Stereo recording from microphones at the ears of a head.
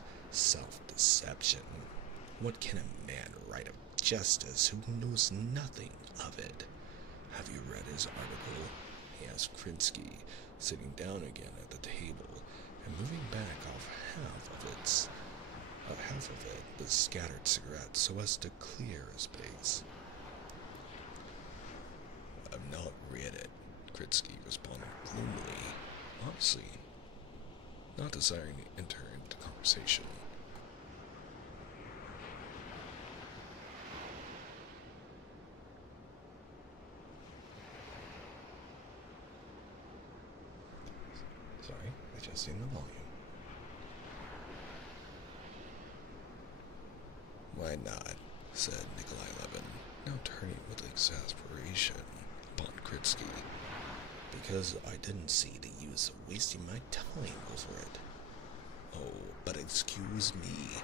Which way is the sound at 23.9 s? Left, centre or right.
Left.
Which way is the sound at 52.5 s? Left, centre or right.
Left.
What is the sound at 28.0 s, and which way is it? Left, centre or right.
Speech, left.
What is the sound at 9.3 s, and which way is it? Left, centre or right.
Speech, right.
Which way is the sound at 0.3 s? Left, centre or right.
Right.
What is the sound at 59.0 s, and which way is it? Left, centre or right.
Speech, left.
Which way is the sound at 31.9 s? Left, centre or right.
Left.